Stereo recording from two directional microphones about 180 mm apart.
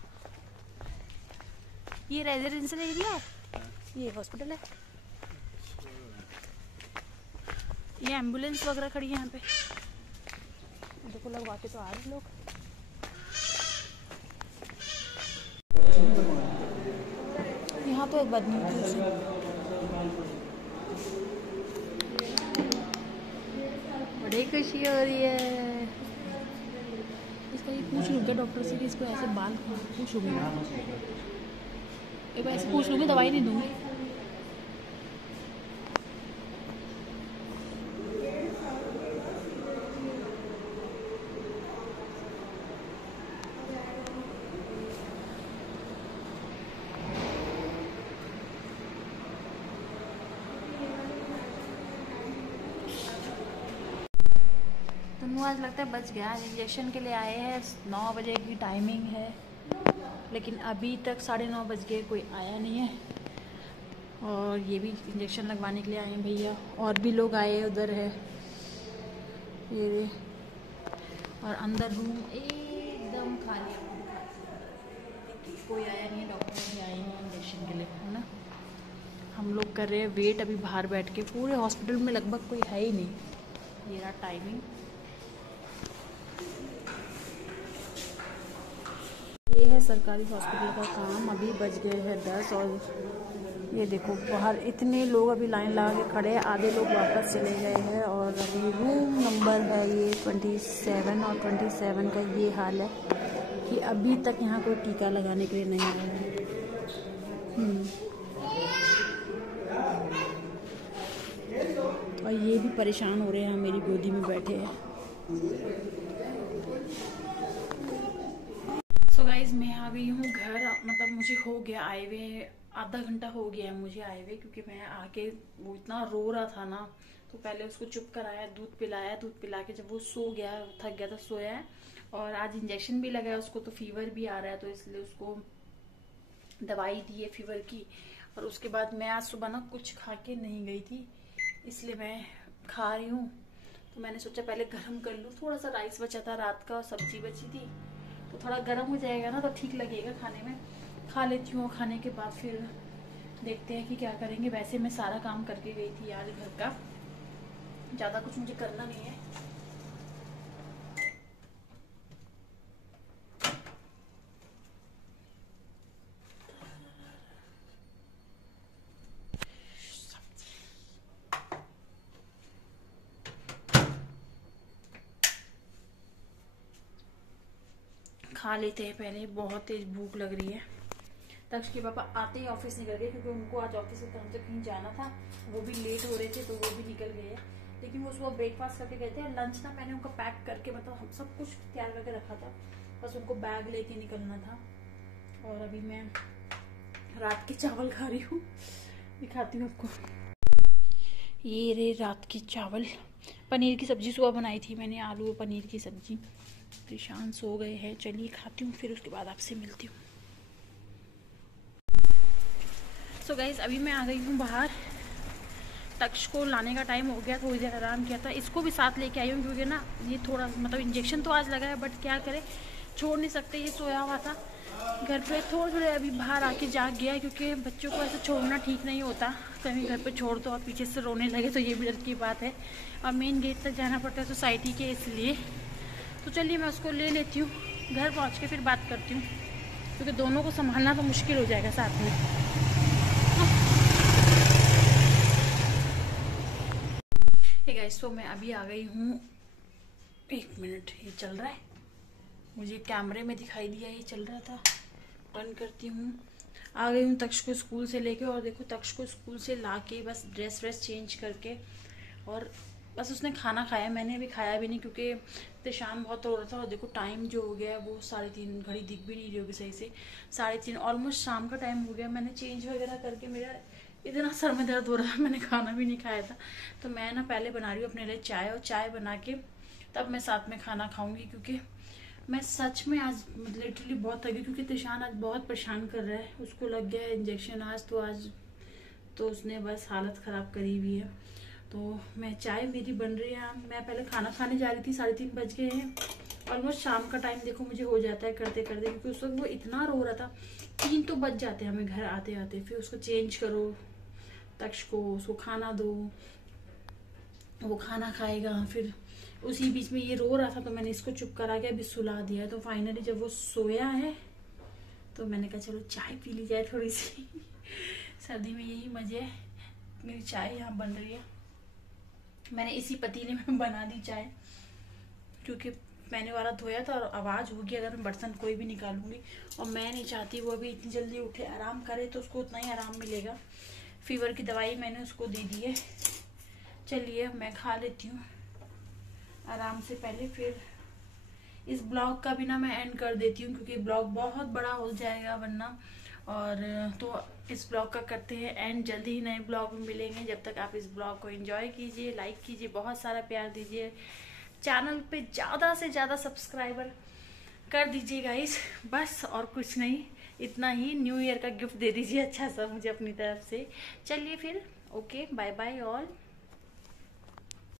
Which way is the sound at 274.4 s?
Centre (ahead or behind).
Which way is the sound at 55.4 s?
10° right (ahead or behind).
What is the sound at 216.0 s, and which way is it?
Speech, 10° right (ahead or behind).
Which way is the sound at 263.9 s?
10° right (ahead or behind).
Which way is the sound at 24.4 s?
15° right (ahead or behind).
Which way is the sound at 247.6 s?
Centre (ahead or behind).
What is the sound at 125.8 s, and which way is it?
A woman's voice, 5° right (ahead or behind).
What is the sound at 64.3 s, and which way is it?
A woman's voice, 5° right (ahead or behind).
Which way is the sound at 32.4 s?
40° right (ahead or behind).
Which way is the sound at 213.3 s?
Centre (ahead or behind).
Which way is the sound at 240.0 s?
20° right (ahead or behind).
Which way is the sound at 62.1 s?
25° right (ahead or behind).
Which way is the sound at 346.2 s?
5° right (ahead or behind).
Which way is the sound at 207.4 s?
20° right (ahead or behind).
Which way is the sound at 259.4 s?
Centre (ahead or behind).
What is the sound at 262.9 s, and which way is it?
A woman's voice, 5° left (ahead or behind).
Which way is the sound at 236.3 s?
10° right (ahead or behind).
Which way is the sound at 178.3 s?
Centre (ahead or behind).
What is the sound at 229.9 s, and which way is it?
A woman's voice, 5° right (ahead or behind).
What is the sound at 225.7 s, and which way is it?
Speech, 5° right (ahead or behind).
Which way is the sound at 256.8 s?
5° right (ahead or behind).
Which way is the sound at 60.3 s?
5° left (ahead or behind).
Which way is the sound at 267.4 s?
20° left (ahead or behind).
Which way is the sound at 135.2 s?
15° right (ahead or behind).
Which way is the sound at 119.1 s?
10° right (ahead or behind).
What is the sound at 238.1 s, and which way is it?
A woman's voice, centre (ahead or behind).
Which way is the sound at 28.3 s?
35° right (ahead or behind).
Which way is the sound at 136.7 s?
10° right (ahead or behind).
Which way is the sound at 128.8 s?
5° right (ahead or behind).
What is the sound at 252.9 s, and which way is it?
A woman's voice, 5° right (ahead or behind).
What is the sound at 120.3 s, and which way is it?
Speech, 5° right (ahead or behind).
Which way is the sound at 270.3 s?
5° right (ahead or behind).